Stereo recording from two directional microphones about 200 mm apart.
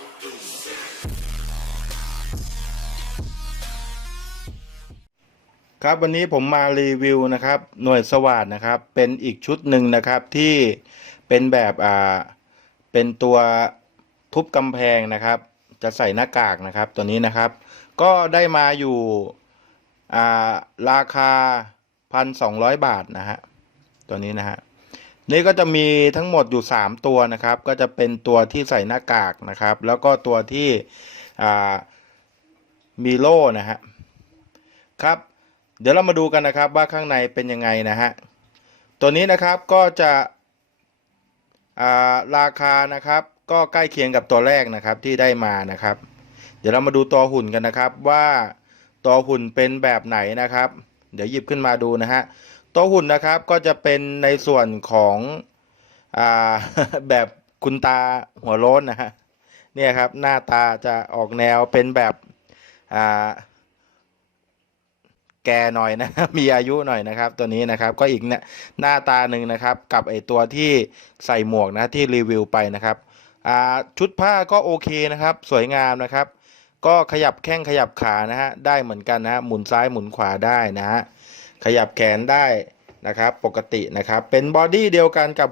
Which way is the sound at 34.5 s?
35° left (ahead or behind).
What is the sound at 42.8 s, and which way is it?
Speech, 35° left (ahead or behind).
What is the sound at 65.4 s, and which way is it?
Speech, 45° left (ahead or behind).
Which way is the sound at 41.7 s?
35° left (ahead or behind).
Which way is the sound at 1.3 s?
Centre (ahead or behind).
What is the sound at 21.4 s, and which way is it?
Speech, 35° left (ahead or behind).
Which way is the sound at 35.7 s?
35° left (ahead or behind).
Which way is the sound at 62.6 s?
45° left (ahead or behind).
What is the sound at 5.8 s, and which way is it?
Speech, 40° left (ahead or behind).